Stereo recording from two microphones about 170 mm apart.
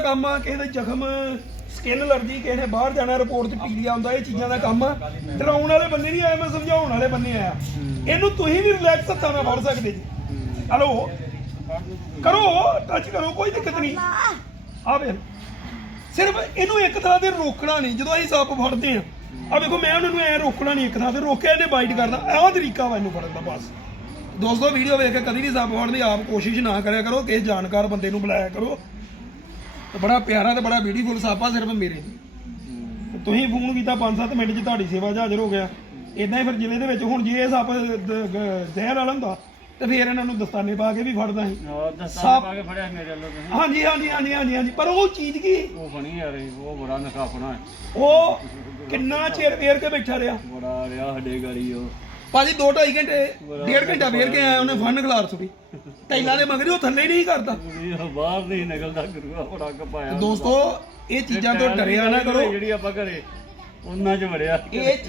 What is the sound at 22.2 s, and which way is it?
Speech, 40° left (ahead or behind).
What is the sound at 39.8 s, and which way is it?
A man's voice, 40° left (ahead or behind).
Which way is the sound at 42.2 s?
Centre (ahead or behind).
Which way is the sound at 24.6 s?
40° left (ahead or behind).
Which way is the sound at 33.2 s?
35° left (ahead or behind).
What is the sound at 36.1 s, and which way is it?
A man's voice, 35° left (ahead or behind).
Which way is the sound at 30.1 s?
40° left (ahead or behind).